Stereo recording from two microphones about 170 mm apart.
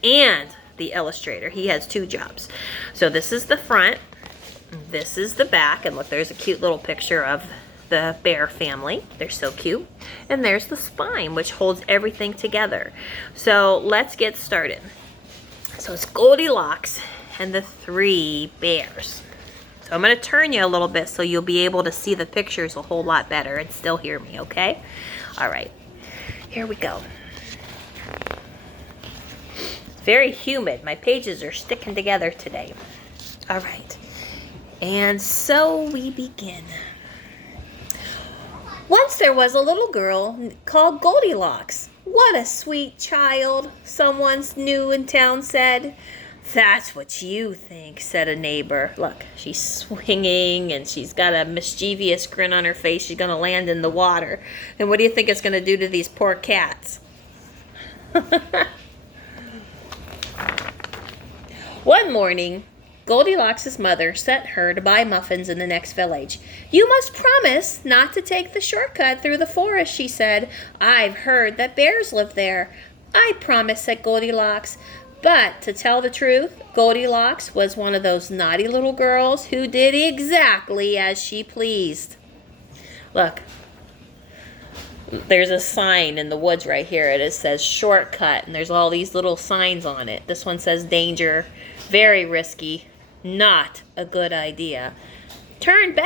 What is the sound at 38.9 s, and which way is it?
A woman's voice, 45° left (ahead or behind).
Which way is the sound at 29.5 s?
5° left (ahead or behind).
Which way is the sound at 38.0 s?
45° left (ahead or behind).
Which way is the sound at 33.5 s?
20° left (ahead or behind).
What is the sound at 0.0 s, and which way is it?
Speech, 5° left (ahead or behind).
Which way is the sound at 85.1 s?
40° left (ahead or behind).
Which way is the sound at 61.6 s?
40° left (ahead or behind).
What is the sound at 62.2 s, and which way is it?
A woman's voice, 45° left (ahead or behind).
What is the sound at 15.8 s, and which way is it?
Speech, centre (ahead or behind).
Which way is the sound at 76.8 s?
50° left (ahead or behind).